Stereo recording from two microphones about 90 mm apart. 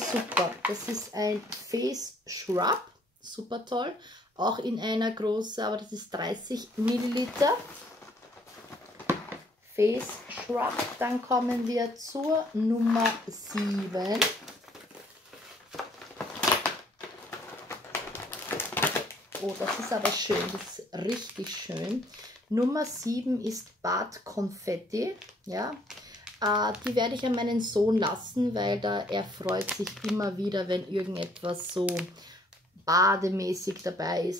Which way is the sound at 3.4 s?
60° right (ahead or behind).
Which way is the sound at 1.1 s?
40° right (ahead or behind).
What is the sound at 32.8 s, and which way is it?
Speech, 40° right (ahead or behind).